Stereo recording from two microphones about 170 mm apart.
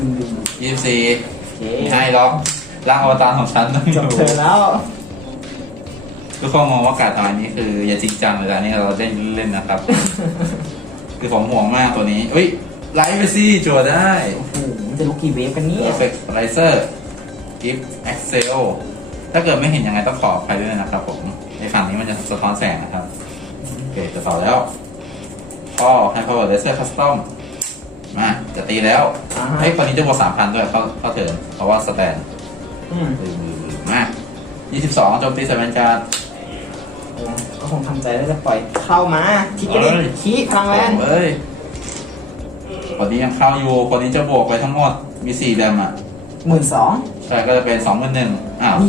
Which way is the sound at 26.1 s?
45° right (ahead or behind).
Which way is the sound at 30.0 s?
40° right (ahead or behind).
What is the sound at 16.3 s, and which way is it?
A man's voice, 45° right (ahead or behind).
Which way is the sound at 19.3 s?
45° right (ahead or behind).